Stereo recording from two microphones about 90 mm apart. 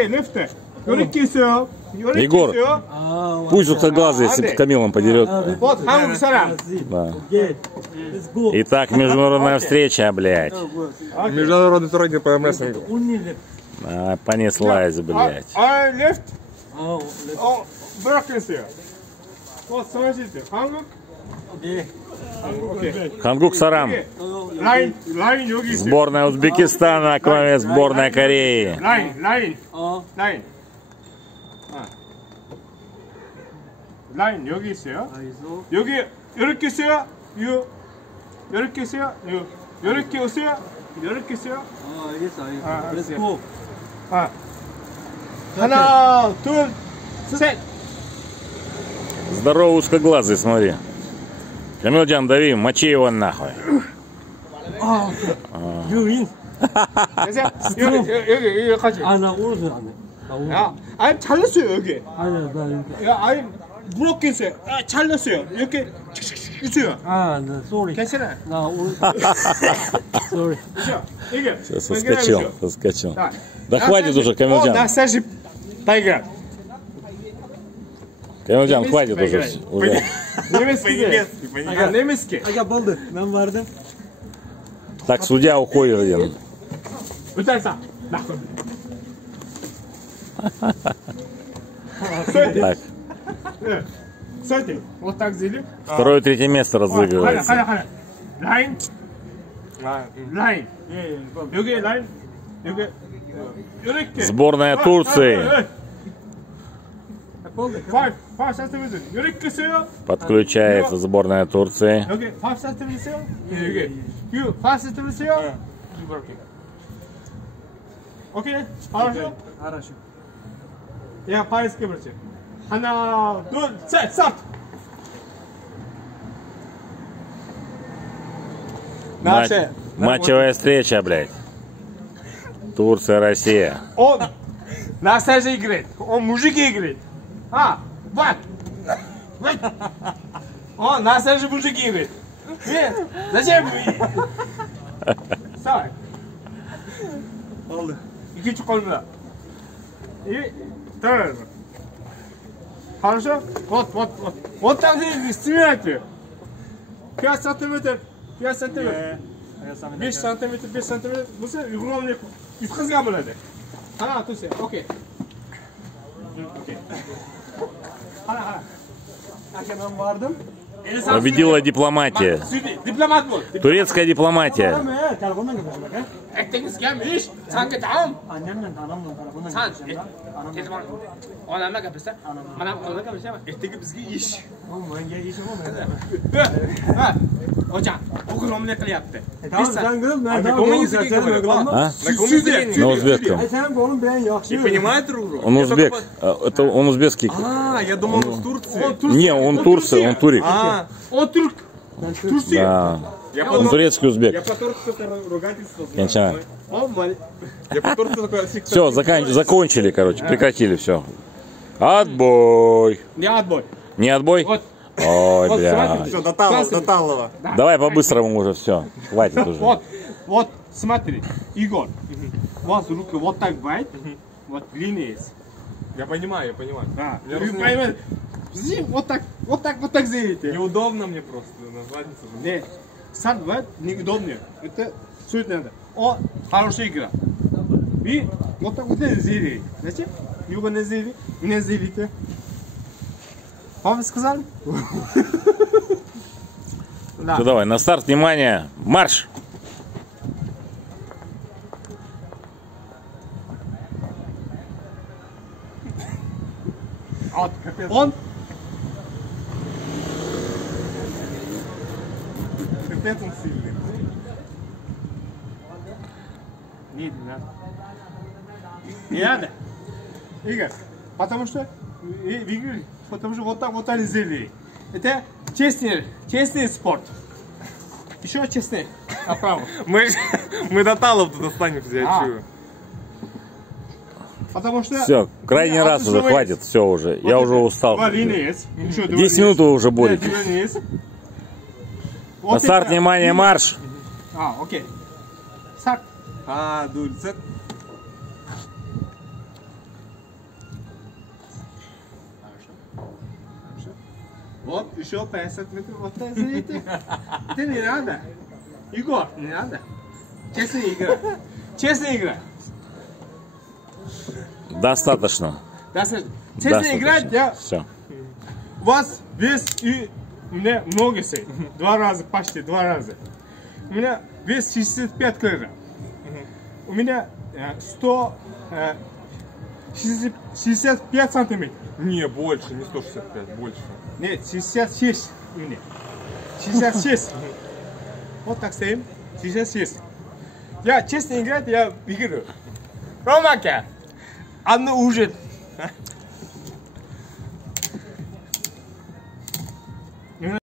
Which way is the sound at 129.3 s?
20° right (ahead or behind).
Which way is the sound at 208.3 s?
45° right (ahead or behind).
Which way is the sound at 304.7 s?
20° right (ahead or behind).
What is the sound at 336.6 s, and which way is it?
Speech, 5° right (ahead or behind).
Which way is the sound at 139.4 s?
25° right (ahead or behind).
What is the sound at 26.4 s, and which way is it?
Speech, 15° right (ahead or behind).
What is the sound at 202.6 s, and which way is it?
Speech, 35° right (ahead or behind).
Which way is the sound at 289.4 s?
35° right (ahead or behind).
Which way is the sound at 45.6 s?
10° left (ahead or behind).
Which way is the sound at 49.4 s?
25° right (ahead or behind).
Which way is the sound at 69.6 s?
5° left (ahead or behind).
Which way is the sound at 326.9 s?
20° right (ahead or behind).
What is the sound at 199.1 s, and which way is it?
Speech, 50° right (ahead or behind).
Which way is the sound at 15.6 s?
35° right (ahead or behind).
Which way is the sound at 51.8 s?
20° right (ahead or behind).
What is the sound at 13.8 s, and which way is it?
Speech, 20° right (ahead or behind).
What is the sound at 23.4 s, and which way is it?
Speech, 25° right (ahead or behind).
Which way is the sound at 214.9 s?
40° right (ahead or behind).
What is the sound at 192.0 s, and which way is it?
Speech, 5° right (ahead or behind).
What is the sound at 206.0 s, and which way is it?
A man's voice, 65° right (ahead or behind).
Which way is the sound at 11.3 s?
50° right (ahead or behind).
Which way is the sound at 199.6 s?
25° right (ahead or behind).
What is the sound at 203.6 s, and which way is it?
A man's voice, 55° right (ahead or behind).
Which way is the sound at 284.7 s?
25° right (ahead or behind).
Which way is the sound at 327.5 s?
20° right (ahead or behind).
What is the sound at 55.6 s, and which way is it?
Speech, 25° right (ahead or behind).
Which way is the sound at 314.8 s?
25° right (ahead or behind).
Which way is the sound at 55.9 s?
40° right (ahead or behind).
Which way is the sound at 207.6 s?
30° right (ahead or behind).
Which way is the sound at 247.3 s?
15° right (ahead or behind).